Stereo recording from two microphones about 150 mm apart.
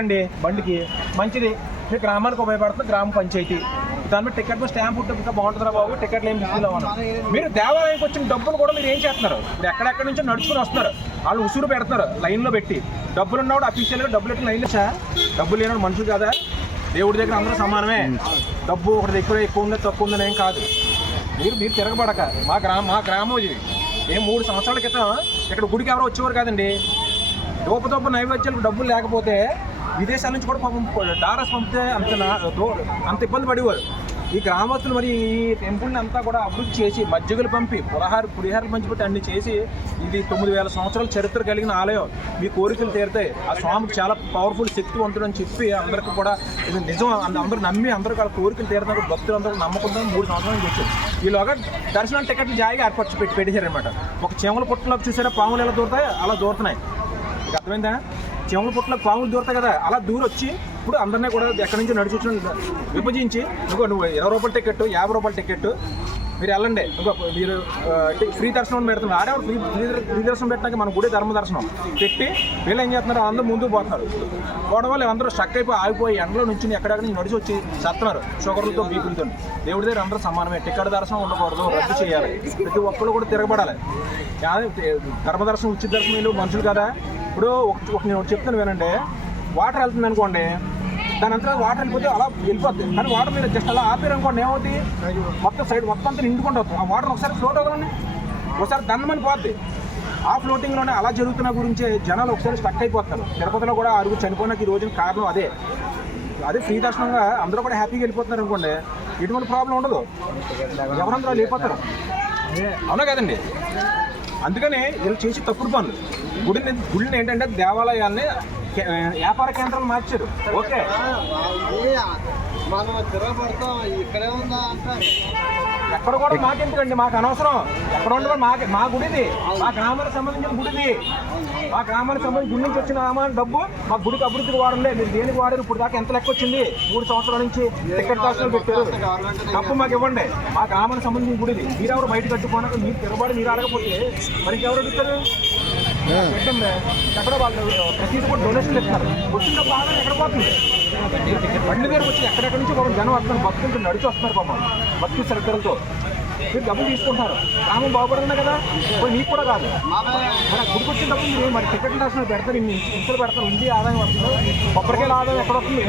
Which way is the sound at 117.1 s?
10° left (ahead or behind).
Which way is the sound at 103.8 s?
15° left (ahead or behind).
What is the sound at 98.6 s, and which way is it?
Speech, 10° left (ahead or behind).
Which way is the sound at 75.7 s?
5° left (ahead or behind).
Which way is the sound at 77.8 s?
5° left (ahead or behind).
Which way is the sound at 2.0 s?
15° right (ahead or behind).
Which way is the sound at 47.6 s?
15° left (ahead or behind).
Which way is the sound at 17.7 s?
10° left (ahead or behind).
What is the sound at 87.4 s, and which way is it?
A man's voice, 15° left (ahead or behind).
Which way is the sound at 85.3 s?
10° left (ahead or behind).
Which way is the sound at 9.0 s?
5° left (ahead or behind).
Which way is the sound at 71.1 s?
15° left (ahead or behind).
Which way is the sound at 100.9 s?
15° left (ahead or behind).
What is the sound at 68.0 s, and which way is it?
Speech, 15° left (ahead or behind).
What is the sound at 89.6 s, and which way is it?
A man's voice, 15° left (ahead or behind).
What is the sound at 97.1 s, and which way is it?
Speech, 15° left (ahead or behind).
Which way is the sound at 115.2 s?
10° left (ahead or behind).